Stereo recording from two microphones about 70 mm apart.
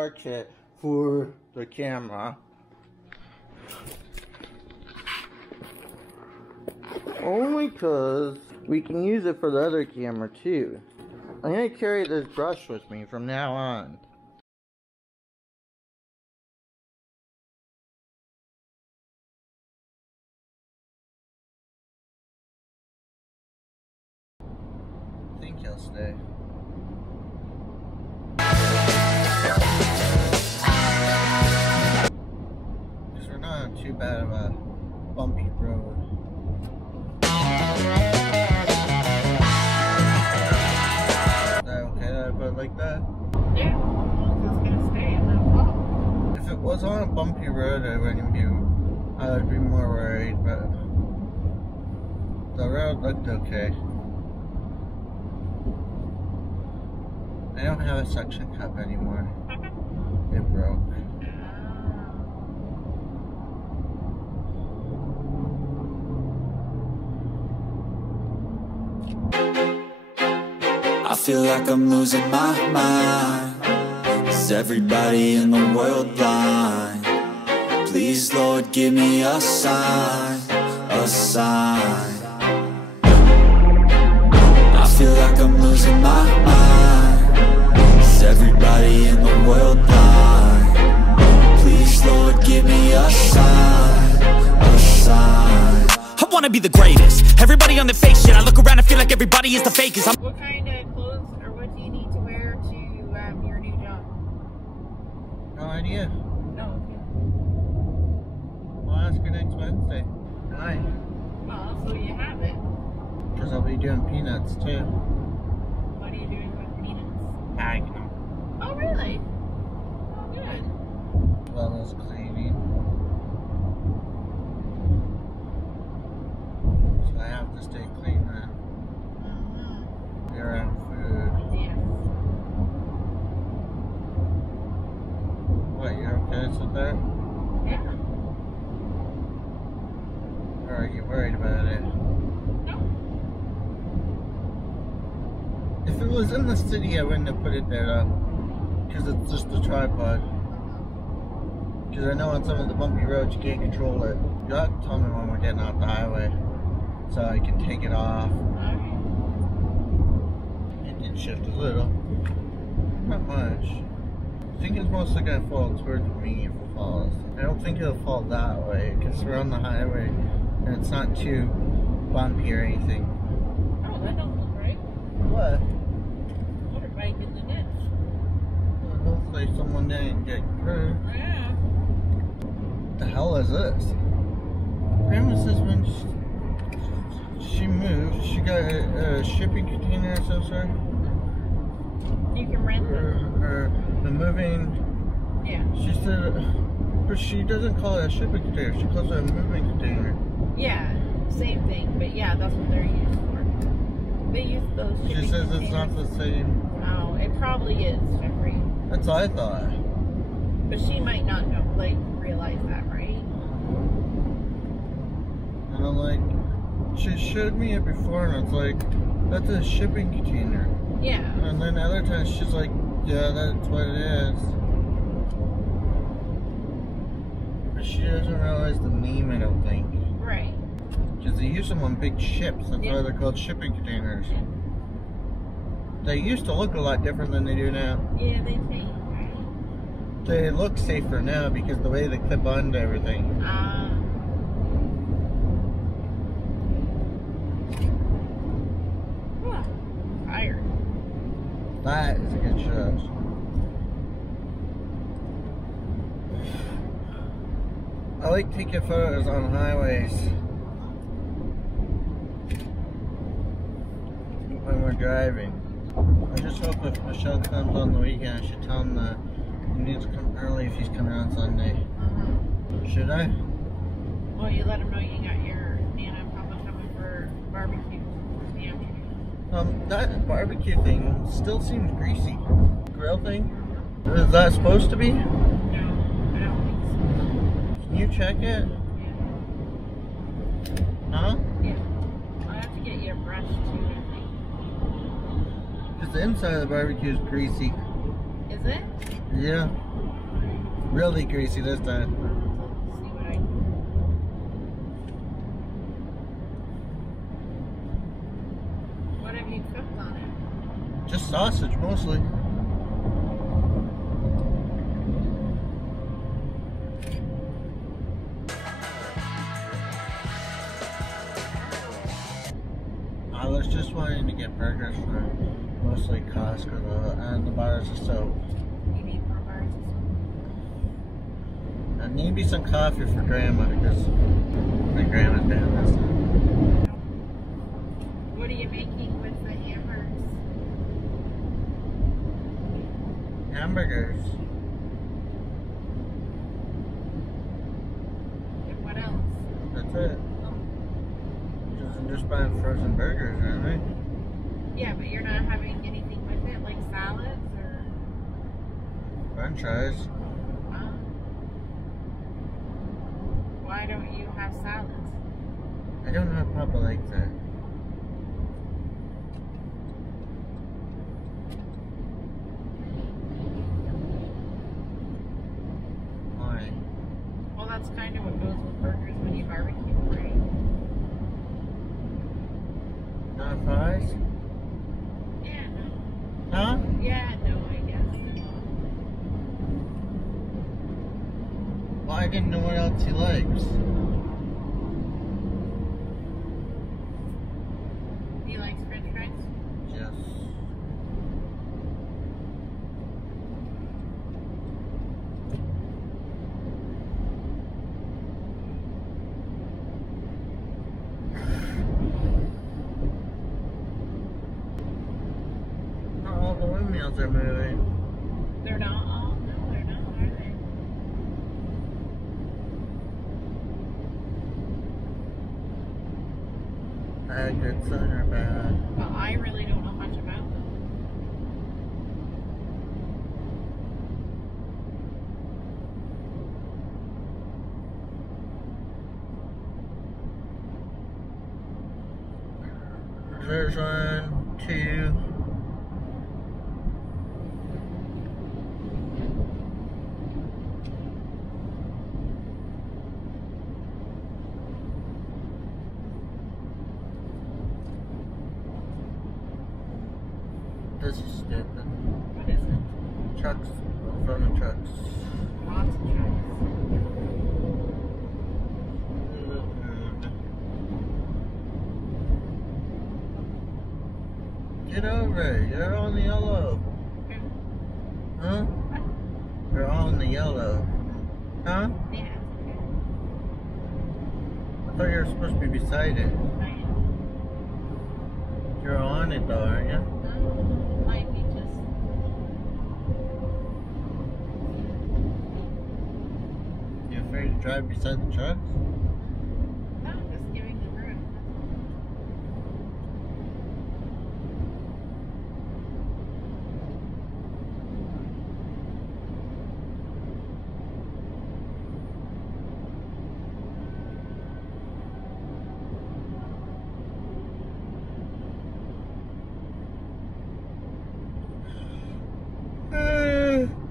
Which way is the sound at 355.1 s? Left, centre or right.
Right.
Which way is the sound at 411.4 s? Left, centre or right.
Centre.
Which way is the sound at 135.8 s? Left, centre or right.
Centre.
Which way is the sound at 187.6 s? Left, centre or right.
Centre.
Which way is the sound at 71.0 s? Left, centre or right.
Centre.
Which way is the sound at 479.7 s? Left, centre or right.
Centre.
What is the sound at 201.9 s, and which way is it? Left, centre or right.
Speech, right.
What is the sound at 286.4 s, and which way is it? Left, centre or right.
Vehicle, centre.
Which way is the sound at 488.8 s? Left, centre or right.
Centre.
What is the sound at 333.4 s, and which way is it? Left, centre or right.
Vehicle, centre.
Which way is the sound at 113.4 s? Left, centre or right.
Centre.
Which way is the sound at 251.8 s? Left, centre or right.
Centre.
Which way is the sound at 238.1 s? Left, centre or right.
Right.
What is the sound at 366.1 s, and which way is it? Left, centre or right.
Speech, centre.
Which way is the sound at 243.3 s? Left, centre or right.
Right.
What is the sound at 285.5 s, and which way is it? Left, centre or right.
Vehicle, centre.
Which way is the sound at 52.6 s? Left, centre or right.
Centre.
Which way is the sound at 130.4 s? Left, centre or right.
Centre.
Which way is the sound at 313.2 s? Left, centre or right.
Left.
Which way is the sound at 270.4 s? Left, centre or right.
Centre.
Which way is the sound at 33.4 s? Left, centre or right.
Centre.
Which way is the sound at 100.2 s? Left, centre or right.
Right.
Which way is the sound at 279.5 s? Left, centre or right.
Centre.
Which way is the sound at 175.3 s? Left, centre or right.
Centre.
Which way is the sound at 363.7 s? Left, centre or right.
Right.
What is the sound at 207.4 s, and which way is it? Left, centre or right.
Speech, right.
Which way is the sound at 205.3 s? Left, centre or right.
Centre.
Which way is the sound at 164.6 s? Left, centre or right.
Centre.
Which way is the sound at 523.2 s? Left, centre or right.
Centre.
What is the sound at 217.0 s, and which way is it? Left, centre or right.
Speech, centre.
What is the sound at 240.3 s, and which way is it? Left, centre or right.
Speech, centre.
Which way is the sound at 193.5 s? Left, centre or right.
Centre.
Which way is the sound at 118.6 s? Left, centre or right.
Right.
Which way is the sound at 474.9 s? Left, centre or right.
Centre.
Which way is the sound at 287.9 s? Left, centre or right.
Centre.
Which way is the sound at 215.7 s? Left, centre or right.
Centre.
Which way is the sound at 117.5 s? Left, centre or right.
Centre.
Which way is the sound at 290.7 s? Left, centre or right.
Centre.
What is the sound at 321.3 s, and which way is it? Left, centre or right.
Music, centre.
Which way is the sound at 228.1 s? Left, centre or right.
Centre.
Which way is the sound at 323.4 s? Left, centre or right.
Centre.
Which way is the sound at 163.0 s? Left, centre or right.
Centre.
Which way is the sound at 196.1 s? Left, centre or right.
Centre.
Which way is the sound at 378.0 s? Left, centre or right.
Right.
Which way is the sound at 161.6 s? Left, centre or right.
Centre.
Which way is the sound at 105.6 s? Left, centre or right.
Centre.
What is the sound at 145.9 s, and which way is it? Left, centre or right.
Speech, centre.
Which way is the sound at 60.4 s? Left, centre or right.
Centre.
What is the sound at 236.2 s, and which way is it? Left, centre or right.
Speech, centre.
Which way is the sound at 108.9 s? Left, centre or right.
Centre.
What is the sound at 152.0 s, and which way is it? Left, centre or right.
Speech, centre.